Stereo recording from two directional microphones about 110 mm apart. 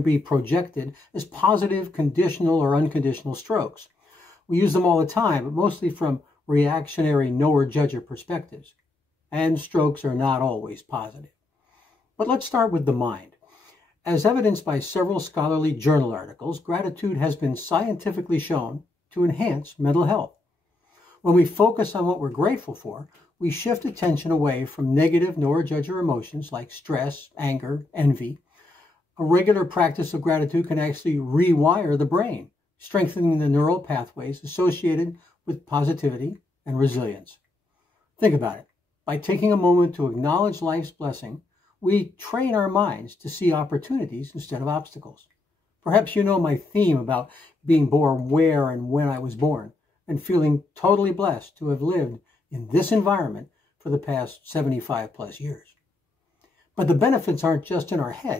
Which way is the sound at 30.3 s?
20° left (ahead or behind).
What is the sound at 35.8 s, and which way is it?
Speech, 20° left (ahead or behind).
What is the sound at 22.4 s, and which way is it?
Speech, 20° left (ahead or behind).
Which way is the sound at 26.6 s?
20° left (ahead or behind).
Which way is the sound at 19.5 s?
15° left (ahead or behind).